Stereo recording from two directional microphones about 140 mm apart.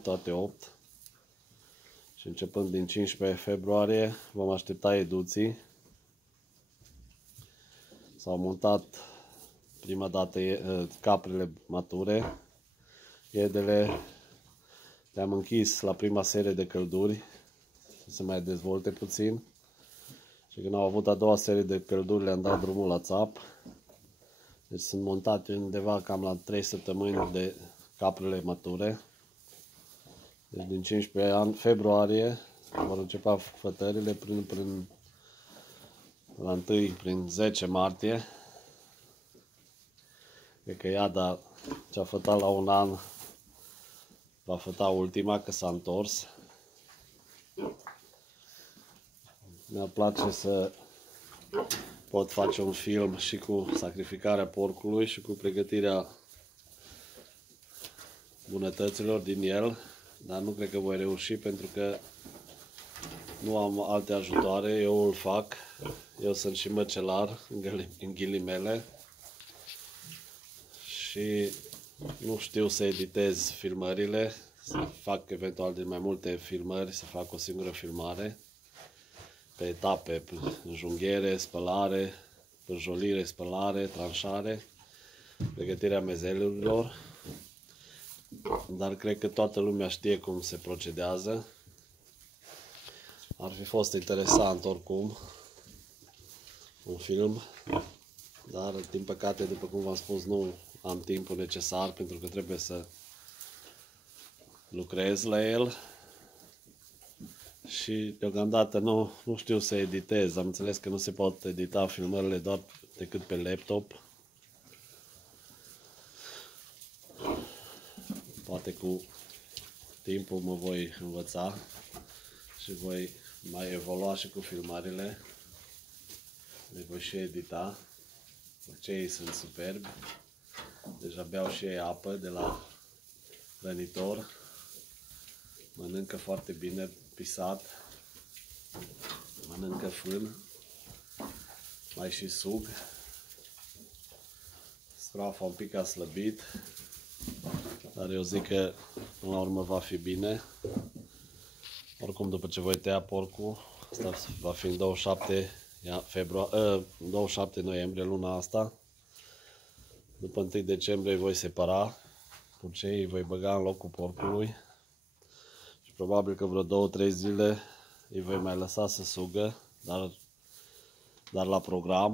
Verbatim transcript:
Toate opt. Și începând din cincisprezece februarie vom aștepta eduții. S-au montat prima dată caprele mature. Iedele le-am închis la prima serie de călduri să se mai dezvolte puțin. Și când au avut a doua serie de călduri le-am dat drumul la țap. Deci sunt montate undeva cam la trei săptămâni de caprele mature. Deci din cincisprezece februarie vor începe fătările prin, prin la întâi prin zece martie. Cred că Iada ce-a fătat la un an va făta ultima, că s-a întors. Mi-ar place să pot face un film și cu sacrificarea porcului și cu pregătirea bunătăților din el, dar nu cred că voi reuși pentru că nu am alte ajutoare, eu îl fac. Eu sunt și măcelar, în ghilimele, și nu știu să editez filmările, să fac eventual de mai multe filmări, să fac o singură filmare pe etape, înjunghiere, spălare, pânjolire, spălare, tranșare, pregătirea mezelilor. Dar cred că toată lumea știe cum se procedează. Ar fi fost interesant oricum un film, dar din păcate, după cum v-am spus, nu am timpul necesar pentru că trebuie să lucrez la el și deocamdată nu, nu știu să editez. Am înțeles că nu se pot edita filmările doar decât pe laptop. Poate cu timpul mă voi învăța și voi mai evolua și cu filmările. Le voi și edita. Cei sunt superbi. Deja beau și ei apă de la hrănitor. Mănâncă foarte bine pisat. Mănâncă fân. Mai și sug. Scroafa un pic a slăbit. Dar eu zic că până la urmă va fi bine. Oricum, după ce voi tăia porcul, asta va fi în douăzeci și șapte februarie, douăzeci și șapte noiembrie, luna asta. După întâi decembrie voi separa purceii, voi băga în locul porcului și probabil că vreo două trei zile îi voi mai lăsa să sugă, dar, dar la program.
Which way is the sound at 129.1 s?
5° right (ahead or behind).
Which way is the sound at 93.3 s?
20° right (ahead or behind).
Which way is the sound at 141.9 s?
10° right (ahead or behind).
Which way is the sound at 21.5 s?
20° left (ahead or behind).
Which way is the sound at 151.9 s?
Centre (ahead or behind).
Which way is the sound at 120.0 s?
5° left (ahead or behind).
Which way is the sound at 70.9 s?
5° right (ahead or behind).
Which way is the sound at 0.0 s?
10° left (ahead or behind).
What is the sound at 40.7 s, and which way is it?
Speech, 15° left (ahead or behind).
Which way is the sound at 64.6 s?
Centre (ahead or behind).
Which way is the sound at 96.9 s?
40° right (ahead or behind).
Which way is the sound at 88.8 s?
Centre (ahead or behind).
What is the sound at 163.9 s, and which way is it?
Speech, 5° left (ahead or behind).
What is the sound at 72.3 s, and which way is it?
Speech, 5° right (ahead or behind).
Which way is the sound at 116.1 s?
5° left (ahead or behind).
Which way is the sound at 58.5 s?
5° right (ahead or behind).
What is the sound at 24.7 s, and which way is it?
Speech, 20° left (ahead or behind).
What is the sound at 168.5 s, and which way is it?
Speech, 15° left (ahead or behind).